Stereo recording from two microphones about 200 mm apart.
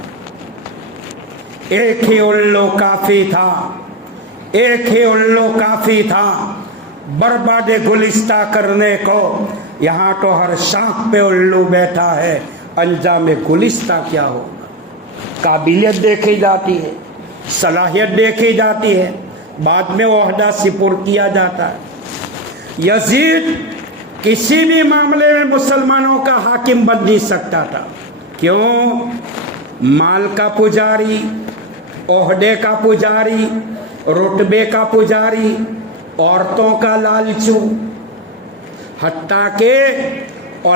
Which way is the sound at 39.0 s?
65° right (ahead or behind).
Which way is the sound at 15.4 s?
50° right (ahead or behind).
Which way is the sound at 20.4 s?
70° right (ahead or behind).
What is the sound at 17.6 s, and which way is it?
A man's voice, 65° right (ahead or behind).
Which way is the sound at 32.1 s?
60° right (ahead or behind).